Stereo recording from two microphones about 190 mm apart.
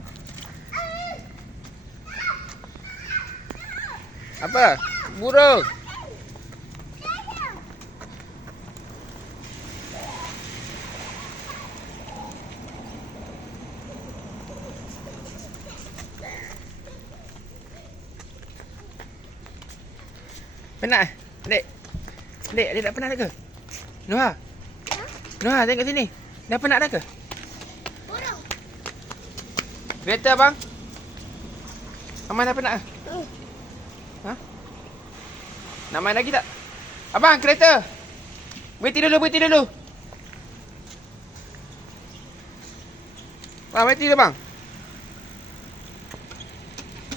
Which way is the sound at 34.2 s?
10° left (ahead or behind).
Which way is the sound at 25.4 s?
15° left (ahead or behind).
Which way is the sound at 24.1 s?
15° left (ahead or behind).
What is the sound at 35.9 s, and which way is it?
A man's voice, 5° left (ahead or behind).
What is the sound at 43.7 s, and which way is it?
A man's voice, 15° left (ahead or behind).